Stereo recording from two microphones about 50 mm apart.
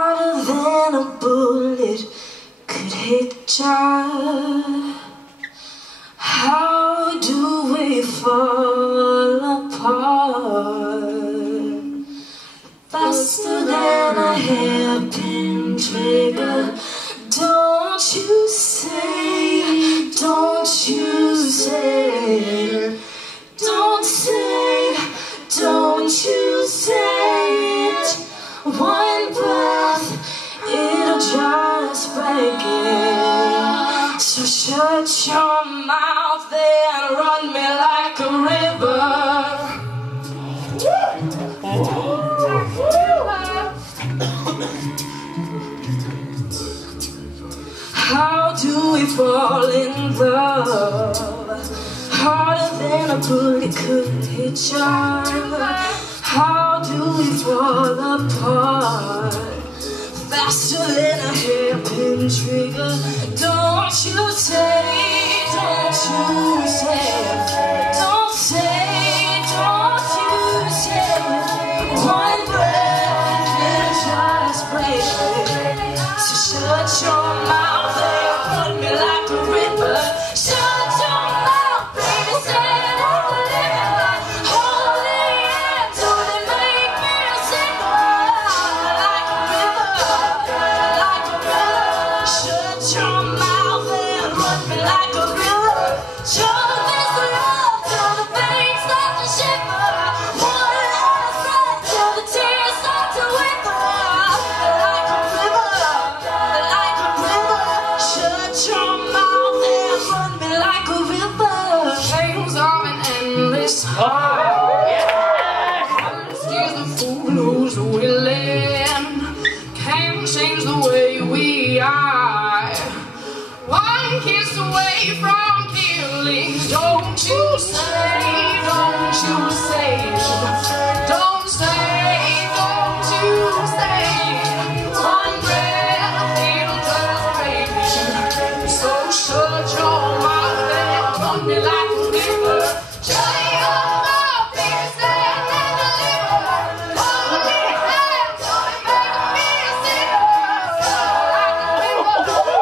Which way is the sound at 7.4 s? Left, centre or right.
Centre.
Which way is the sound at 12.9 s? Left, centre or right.
Centre.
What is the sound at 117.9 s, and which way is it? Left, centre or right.
Singing, centre.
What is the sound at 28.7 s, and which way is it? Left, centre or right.
A capella, centre.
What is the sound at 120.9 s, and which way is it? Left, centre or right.
Music, centre.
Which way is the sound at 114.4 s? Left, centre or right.
Centre.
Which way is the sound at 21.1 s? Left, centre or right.
Centre.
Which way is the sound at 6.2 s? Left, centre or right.
Centre.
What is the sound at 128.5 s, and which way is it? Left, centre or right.
Music, centre.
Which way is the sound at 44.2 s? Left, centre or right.
Right.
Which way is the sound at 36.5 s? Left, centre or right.
Centre.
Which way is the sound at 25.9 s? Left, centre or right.
Centre.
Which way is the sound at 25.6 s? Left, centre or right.
Centre.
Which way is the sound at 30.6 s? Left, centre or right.
Centre.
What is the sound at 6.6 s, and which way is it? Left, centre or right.
Singing, centre.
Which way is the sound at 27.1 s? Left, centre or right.
Centre.